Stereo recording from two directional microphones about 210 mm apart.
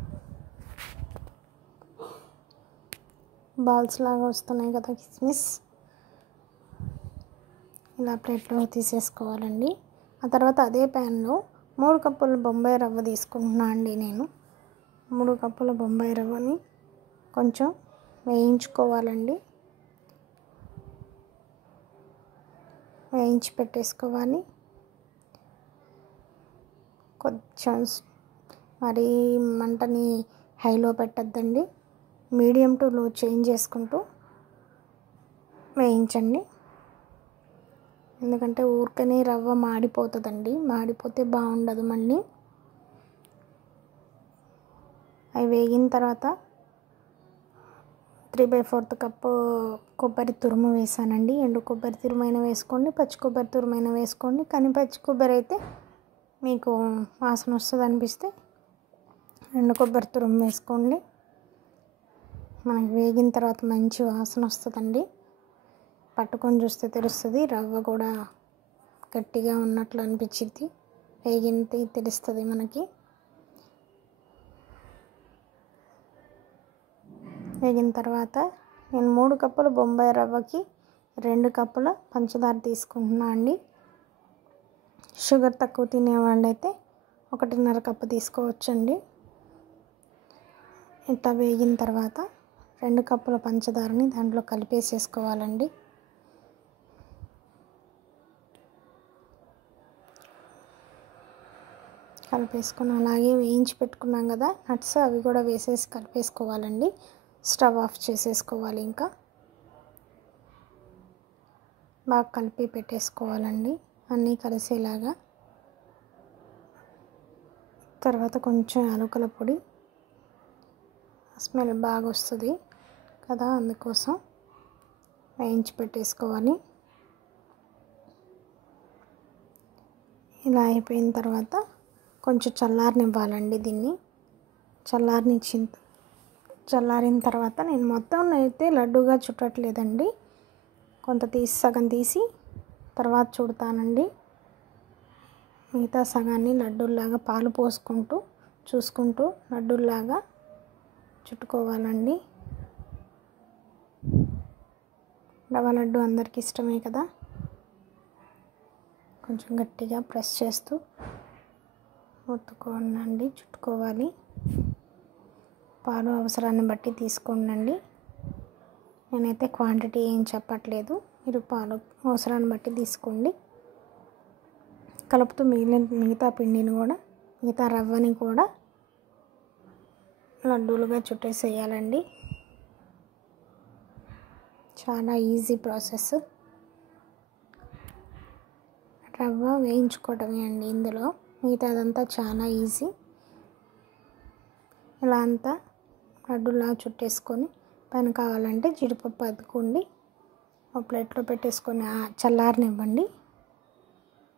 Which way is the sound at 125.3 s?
30° right (ahead or behind).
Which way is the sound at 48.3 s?
25° right (ahead or behind).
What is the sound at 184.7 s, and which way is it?
A woman's voice, 30° right (ahead or behind).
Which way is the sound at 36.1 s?
25° right (ahead or behind).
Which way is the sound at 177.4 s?
30° right (ahead or behind).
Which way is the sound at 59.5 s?
25° right (ahead or behind).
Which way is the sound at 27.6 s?
25° right (ahead or behind).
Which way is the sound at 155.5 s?
30° right (ahead or behind).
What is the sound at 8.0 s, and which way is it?
A woman's voice, 30° right (ahead or behind).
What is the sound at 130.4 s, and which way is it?
A woman's voice, 30° right (ahead or behind).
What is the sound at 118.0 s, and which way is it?
A woman's voice, 30° right (ahead or behind).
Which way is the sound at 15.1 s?
25° right (ahead or behind).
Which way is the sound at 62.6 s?
30° right (ahead or behind).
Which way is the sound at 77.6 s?
30° right (ahead or behind).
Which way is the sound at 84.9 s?
30° right (ahead or behind).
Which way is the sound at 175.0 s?
30° right (ahead or behind).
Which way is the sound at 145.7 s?
30° right (ahead or behind).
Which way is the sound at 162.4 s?
30° right (ahead or behind).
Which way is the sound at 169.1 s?
30° right (ahead or behind).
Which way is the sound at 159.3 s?
30° right (ahead or behind).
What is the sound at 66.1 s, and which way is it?
Speech, 30° right (ahead or behind).